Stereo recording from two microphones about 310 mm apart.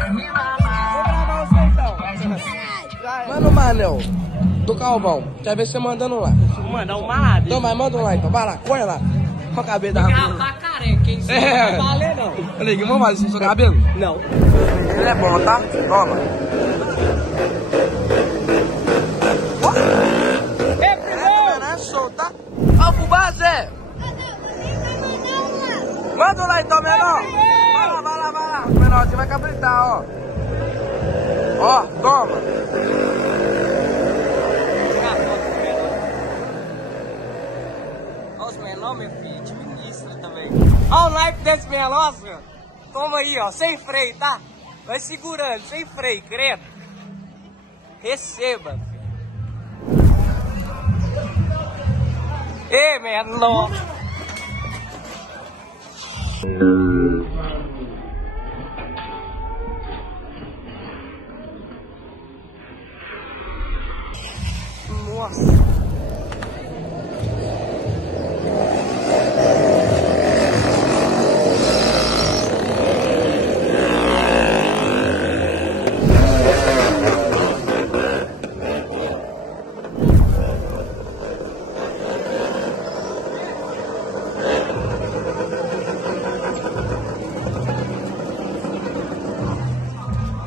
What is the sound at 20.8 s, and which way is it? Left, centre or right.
Music, right.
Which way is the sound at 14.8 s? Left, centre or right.
Centre.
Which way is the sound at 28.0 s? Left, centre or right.
Centre.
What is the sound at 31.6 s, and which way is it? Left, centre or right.
Speech, centre.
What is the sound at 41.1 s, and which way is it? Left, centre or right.
A man's voice, centre.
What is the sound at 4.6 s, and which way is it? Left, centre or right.
Speech, centre.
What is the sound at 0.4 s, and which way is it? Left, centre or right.
Music, centre.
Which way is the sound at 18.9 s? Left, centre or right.
Centre.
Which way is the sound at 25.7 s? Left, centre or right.
Centre.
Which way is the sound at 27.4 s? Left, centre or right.
Right.